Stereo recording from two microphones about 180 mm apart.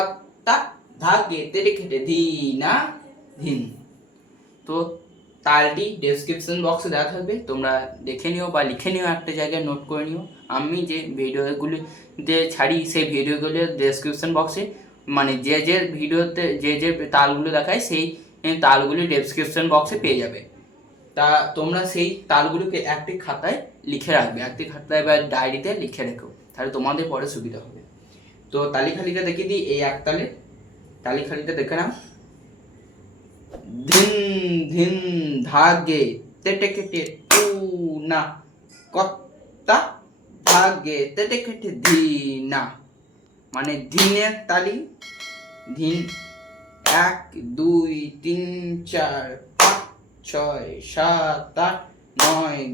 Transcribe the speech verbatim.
তা ধাকে তেরে খেটে ধি না ধিন। তো তালটি ডেসক্রিপশন বক্সে দেওয়া থাকবে, তোমরা দেখে নিও বা লিখে নিও, একটা জায়গায় নোট করে নিও। আমি যে ভিডিওগুলিতে ছাড়ি সেই ভিডিওগুলো ডেসক্রিপশন বক্সে মানে যে যে ভিডিওতে যে যে তালগুলো দেখায় সেই তালগুলি ডেসক্রিপশন বক্সে পেয়ে যাবে। তা তোমরা সেই তালগুলোকে একটি খাতায় লিখে রাখবে, একটি খাতায় বা ডায়েরিতে লিখে রেখো, তাহলে তোমাদের পরে সুবিধা হবে। তো তালিখালিটা দেখে দিই, এই এক তালে তালিখালিটা দেখে নাও। ধিন ধিন ধাগে তেটে কেটে টু না কত্তা ধাগে তেটে কেটে ধি না, মানে ধিনের তালি ধিন এক দুই তিন চার পাঁচ ছয় সাত আট নয়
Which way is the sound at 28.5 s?
15° left (ahead or behind).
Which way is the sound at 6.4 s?
25° left (ahead or behind).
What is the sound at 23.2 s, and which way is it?
Speech, 20° left (ahead or behind).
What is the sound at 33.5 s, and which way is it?
Vehicle, centre (ahead or behind).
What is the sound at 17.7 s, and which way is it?
Speech, 15° left (ahead or behind).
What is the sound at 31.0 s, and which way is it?
Speech, 20° left (ahead or behind).